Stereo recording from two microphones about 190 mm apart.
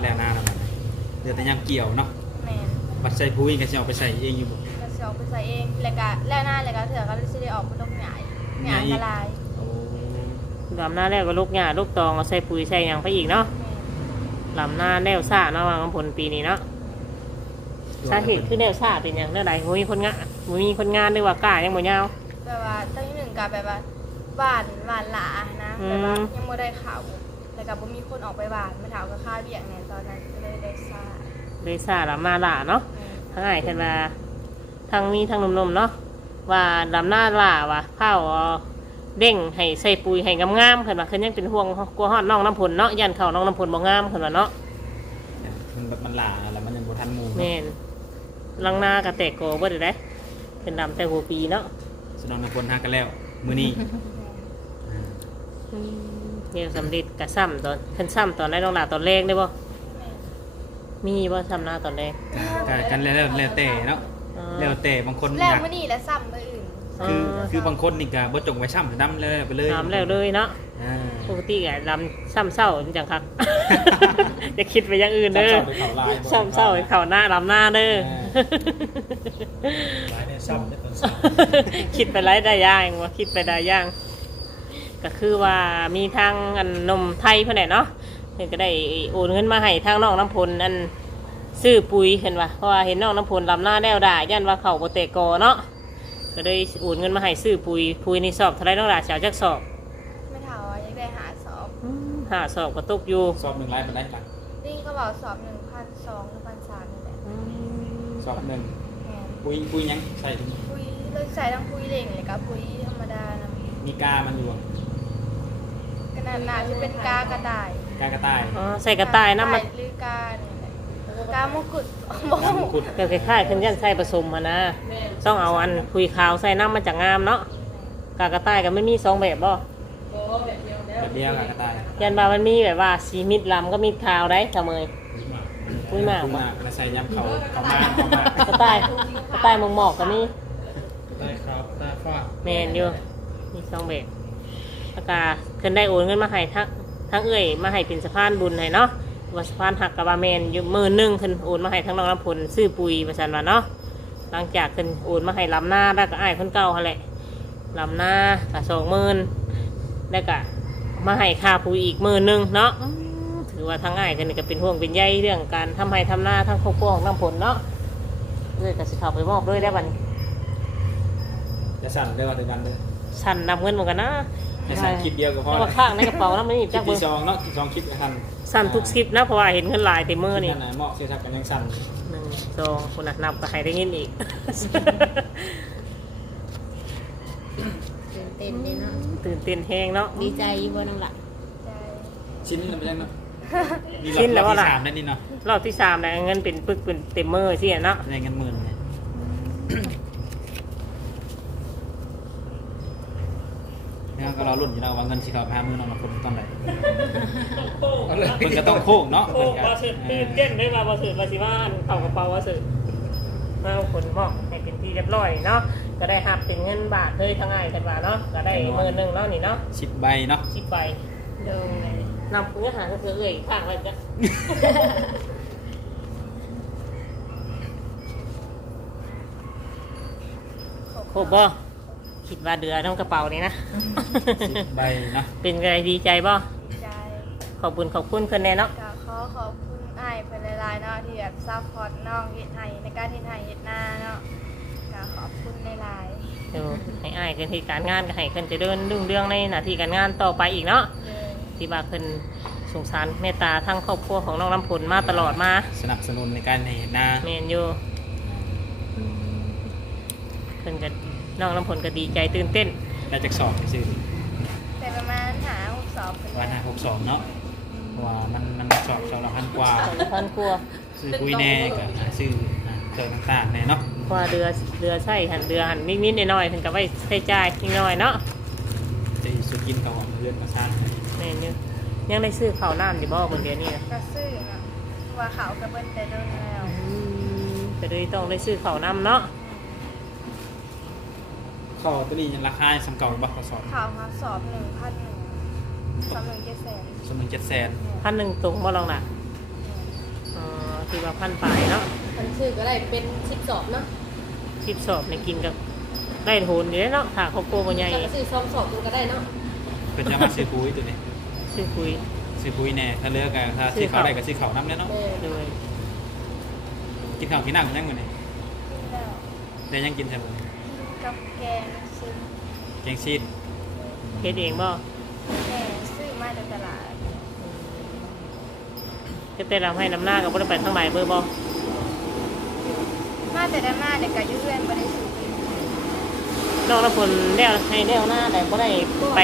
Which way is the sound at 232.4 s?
Centre (ahead or behind).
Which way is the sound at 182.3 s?
20° right (ahead or behind).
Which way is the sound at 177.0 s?
35° left (ahead or behind).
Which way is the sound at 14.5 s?
5° right (ahead or behind).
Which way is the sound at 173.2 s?
Centre (ahead or behind).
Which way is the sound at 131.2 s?
35° left (ahead or behind).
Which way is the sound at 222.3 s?
20° left (ahead or behind).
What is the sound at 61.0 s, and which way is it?
A woman's voice, centre (ahead or behind).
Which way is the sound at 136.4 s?
35° left (ahead or behind).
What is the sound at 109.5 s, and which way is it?
Speech, 35° left (ahead or behind).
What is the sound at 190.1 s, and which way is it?
A woman's voice, 40° left (ahead or behind).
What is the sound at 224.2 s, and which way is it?
Speech, 40° left (ahead or behind).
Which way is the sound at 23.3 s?
Centre (ahead or behind).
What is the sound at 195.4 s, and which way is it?
Speech, 5° right (ahead or behind).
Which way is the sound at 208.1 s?
55° left (ahead or behind).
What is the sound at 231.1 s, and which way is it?
Speech, 40° right (ahead or behind).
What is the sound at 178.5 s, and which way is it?
Speech, 15° right (ahead or behind).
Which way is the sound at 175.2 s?
40° left (ahead or behind).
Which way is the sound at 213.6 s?
15° left (ahead or behind).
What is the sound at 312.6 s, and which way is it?
Speech, 40° left (ahead or behind).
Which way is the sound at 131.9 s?
Centre (ahead or behind).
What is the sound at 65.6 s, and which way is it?
A woman's voice, centre (ahead or behind).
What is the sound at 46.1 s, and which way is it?
Speech, 40° left (ahead or behind).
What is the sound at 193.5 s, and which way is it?
Speech, centre (ahead or behind).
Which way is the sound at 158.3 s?
5° right (ahead or behind).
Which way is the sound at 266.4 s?
40° left (ahead or behind).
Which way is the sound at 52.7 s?
40° left (ahead or behind).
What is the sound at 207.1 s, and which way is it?
Chuckle, 45° left (ahead or behind).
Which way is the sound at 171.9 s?
35° left (ahead or behind).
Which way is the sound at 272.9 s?
40° left (ahead or behind).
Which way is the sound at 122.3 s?
Centre (ahead or behind).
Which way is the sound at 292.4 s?
40° left (ahead or behind).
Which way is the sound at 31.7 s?
10° right (ahead or behind).